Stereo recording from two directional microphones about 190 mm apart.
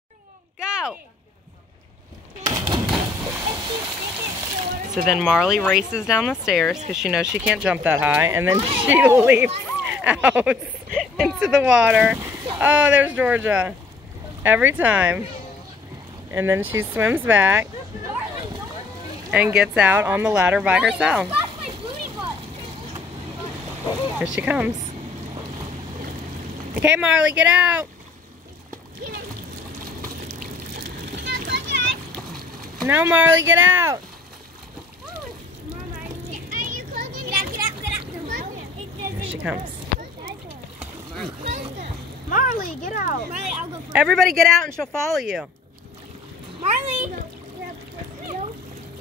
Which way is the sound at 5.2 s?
Centre (ahead or behind).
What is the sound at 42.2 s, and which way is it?
Speech, 45° left (ahead or behind).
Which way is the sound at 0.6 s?
5° right (ahead or behind).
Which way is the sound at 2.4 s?
20° right (ahead or behind).